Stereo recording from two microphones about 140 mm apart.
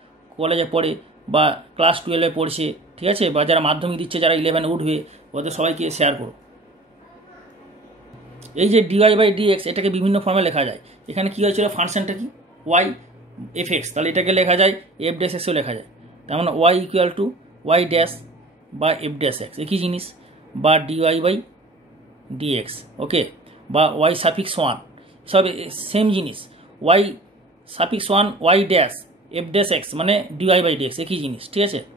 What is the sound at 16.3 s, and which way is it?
Speech, 45° right (ahead or behind).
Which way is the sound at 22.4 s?
45° right (ahead or behind).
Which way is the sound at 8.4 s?
50° right (ahead or behind).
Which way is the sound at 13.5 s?
55° right (ahead or behind).